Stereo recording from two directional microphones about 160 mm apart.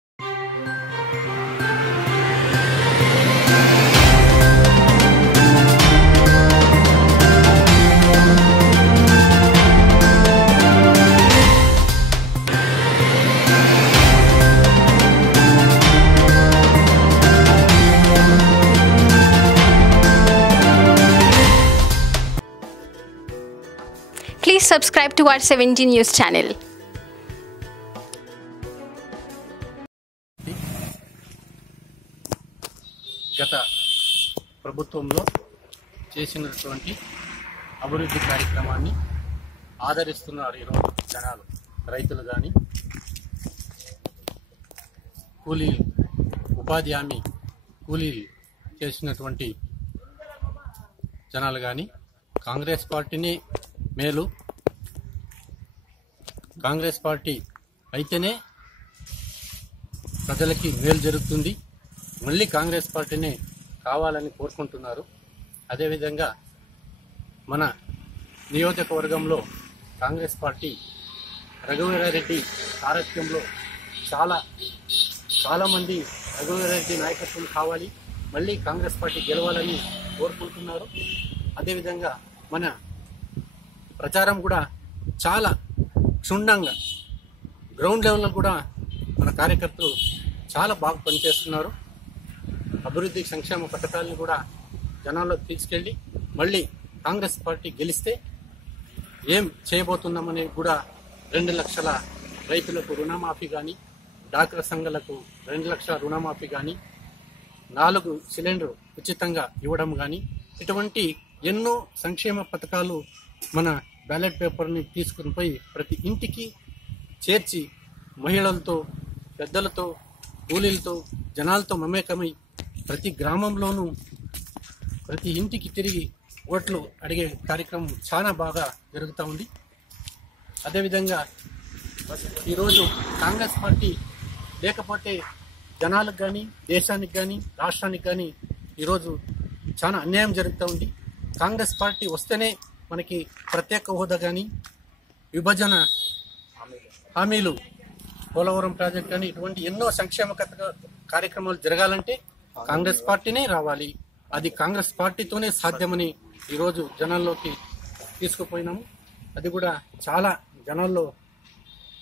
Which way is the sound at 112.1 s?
10° left (ahead or behind).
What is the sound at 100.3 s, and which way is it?
Speech, 35° left (ahead or behind).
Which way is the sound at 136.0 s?
5° right (ahead or behind).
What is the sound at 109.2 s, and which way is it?
Speech, centre (ahead or behind).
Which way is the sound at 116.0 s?
5° left (ahead or behind).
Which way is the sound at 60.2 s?
5° left (ahead or behind).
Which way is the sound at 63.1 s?
10° right (ahead or behind).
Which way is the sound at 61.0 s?
5° left (ahead or behind).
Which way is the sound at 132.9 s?
40° left (ahead or behind).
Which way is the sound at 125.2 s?
5° right (ahead or behind).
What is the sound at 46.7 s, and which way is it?
Speech, centre (ahead or behind).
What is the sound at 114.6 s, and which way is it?
Speech, 45° left (ahead or behind).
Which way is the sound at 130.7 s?
35° left (ahead or behind).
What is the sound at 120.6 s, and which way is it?
Speech, 35° left (ahead or behind).